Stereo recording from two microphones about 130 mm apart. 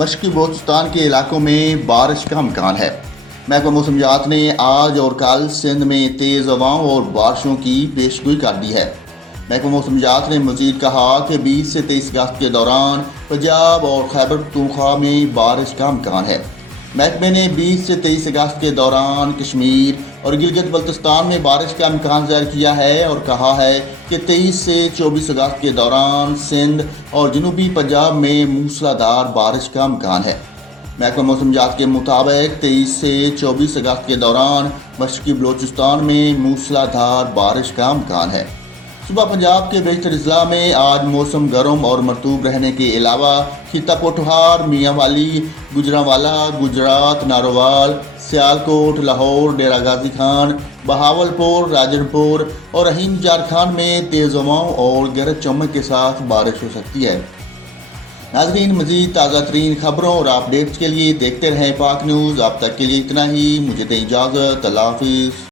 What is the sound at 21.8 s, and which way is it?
A man's voice, 55° left (ahead or behind).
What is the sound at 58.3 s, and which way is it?
A man's voice, 55° left (ahead or behind).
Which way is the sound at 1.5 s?
25° left (ahead or behind).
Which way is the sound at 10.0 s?
50° left (ahead or behind).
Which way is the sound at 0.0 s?
35° left (ahead or behind).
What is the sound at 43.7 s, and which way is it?
Speech, 50° left (ahead or behind).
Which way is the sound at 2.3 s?
20° left (ahead or behind).